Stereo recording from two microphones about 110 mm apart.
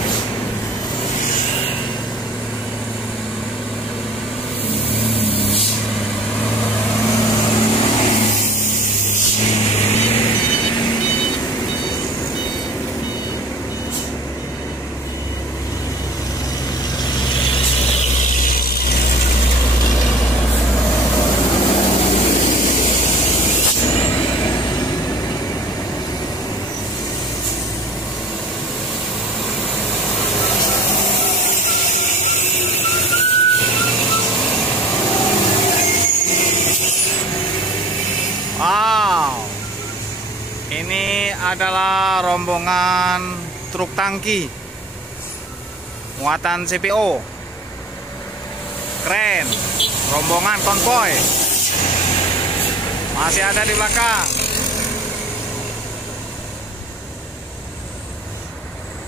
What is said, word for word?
Wow, ini adalah rombongan truk tangki muatan C P O. Keren, rombongan konvoy masih ada di belakang.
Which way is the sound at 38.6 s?
Centre (ahead or behind).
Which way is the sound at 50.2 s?
5° right (ahead or behind).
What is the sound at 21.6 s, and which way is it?
Vehicle, 55° left (ahead or behind).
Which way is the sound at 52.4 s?
50° left (ahead or behind).